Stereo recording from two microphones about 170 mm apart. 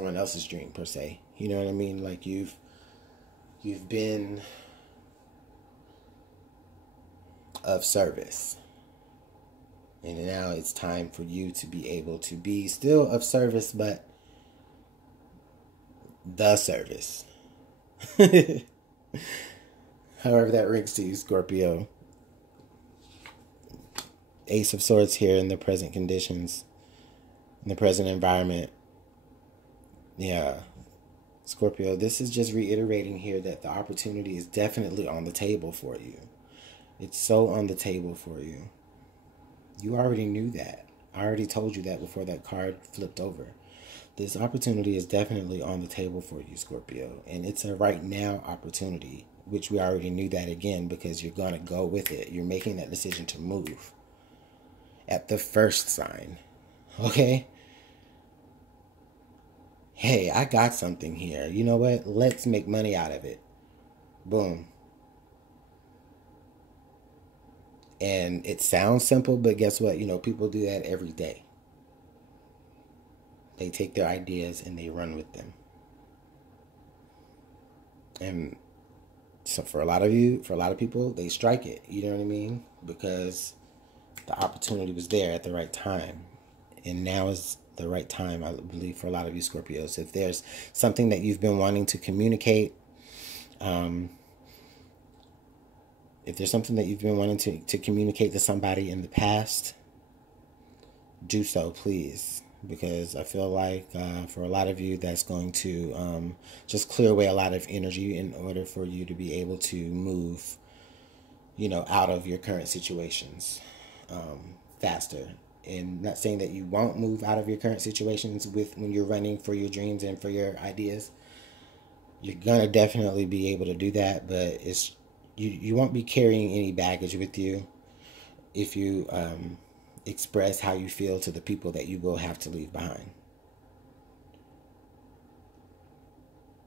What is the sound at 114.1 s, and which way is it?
Throat clearing, 70° right (ahead or behind).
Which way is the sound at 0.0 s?
60° right (ahead or behind).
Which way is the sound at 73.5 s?
60° right (ahead or behind).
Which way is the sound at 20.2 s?
70° right (ahead or behind).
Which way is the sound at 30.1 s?
35° right (ahead or behind).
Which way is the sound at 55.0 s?
50° right (ahead or behind).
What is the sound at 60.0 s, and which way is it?
Speech, 55° right (ahead or behind).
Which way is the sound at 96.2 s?
45° right (ahead or behind).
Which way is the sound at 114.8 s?
70° right (ahead or behind).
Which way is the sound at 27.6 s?
40° right (ahead or behind).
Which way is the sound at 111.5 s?
45° right (ahead or behind).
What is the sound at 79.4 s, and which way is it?
Speech, 50° right (ahead or behind).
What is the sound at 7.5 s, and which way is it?
Speech, 60° right (ahead or behind).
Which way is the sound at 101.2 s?
45° right (ahead or behind).